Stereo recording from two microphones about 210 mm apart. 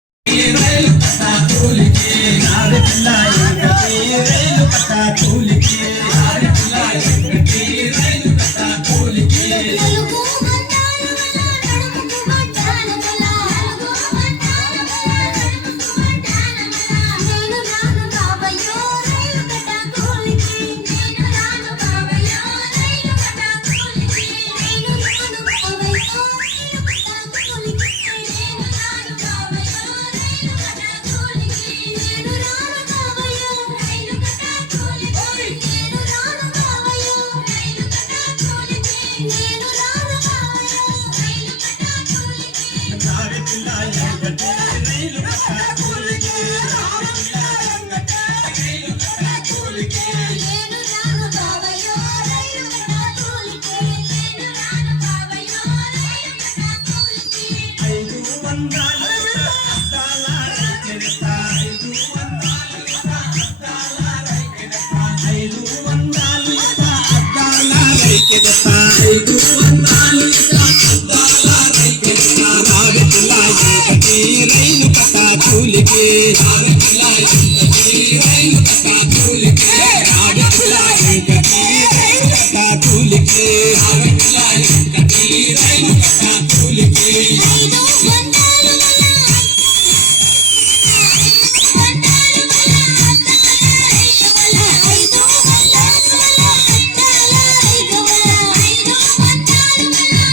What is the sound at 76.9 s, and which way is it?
Music, 40° right (ahead or behind).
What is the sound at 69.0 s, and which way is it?
Music, 20° right (ahead or behind).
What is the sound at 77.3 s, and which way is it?
Music, 20° right (ahead or behind).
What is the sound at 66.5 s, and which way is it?
Music, 55° right (ahead or behind).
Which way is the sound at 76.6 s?
20° right (ahead or behind).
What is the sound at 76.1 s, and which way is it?
Music, 40° right (ahead or behind).